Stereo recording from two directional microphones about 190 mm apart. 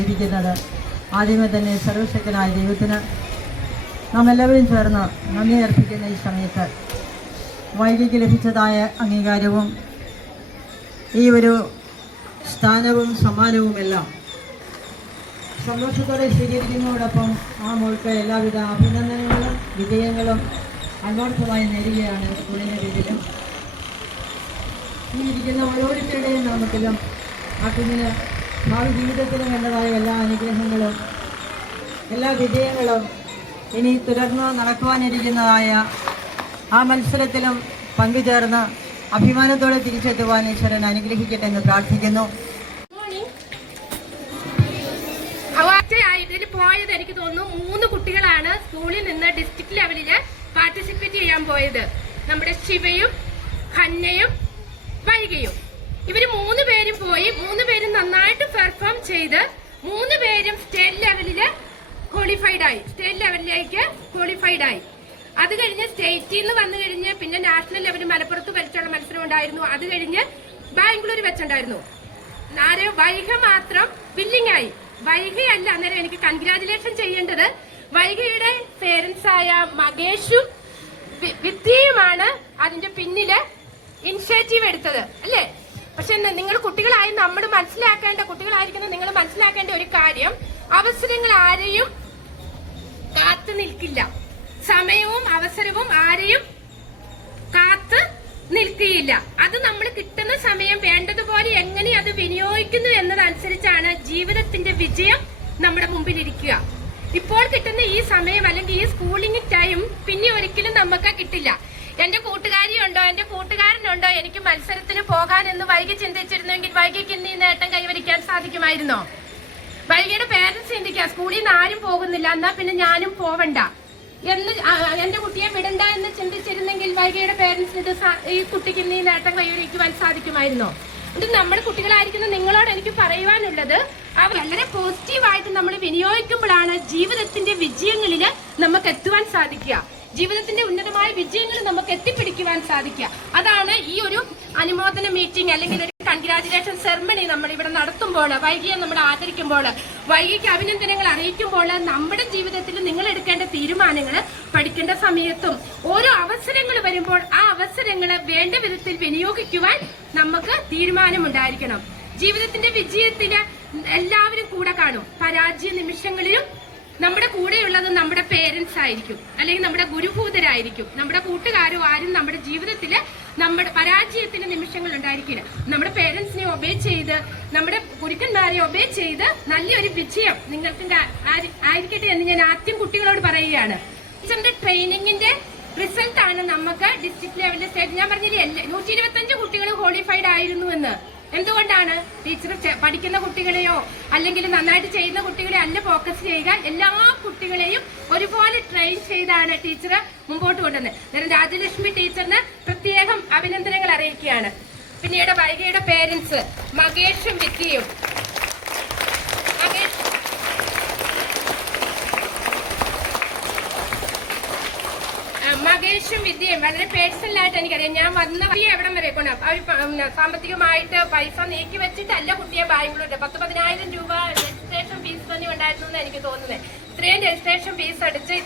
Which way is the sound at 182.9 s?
55° right (ahead or behind).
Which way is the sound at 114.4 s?
20° right (ahead or behind).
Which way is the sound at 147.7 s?
20° right (ahead or behind).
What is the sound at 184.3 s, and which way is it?
A woman's voice, 55° right (ahead or behind).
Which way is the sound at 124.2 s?
20° left (ahead or behind).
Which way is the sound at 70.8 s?
45° right (ahead or behind).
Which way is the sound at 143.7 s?
20° right (ahead or behind).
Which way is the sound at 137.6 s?
35° right (ahead or behind).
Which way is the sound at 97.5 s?
55° right (ahead or behind).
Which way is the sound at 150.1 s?
45° right (ahead or behind).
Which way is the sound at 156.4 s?
60° right (ahead or behind).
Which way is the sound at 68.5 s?
45° right (ahead or behind).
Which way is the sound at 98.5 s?
55° right (ahead or behind).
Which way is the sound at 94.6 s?
45° right (ahead or behind).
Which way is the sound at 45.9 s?
60° right (ahead or behind).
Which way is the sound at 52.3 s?
60° right (ahead or behind).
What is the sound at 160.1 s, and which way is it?
A woman's voice, 55° right (ahead or behind).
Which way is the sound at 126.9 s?
25° left (ahead or behind).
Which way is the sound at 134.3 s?
45° right (ahead or behind).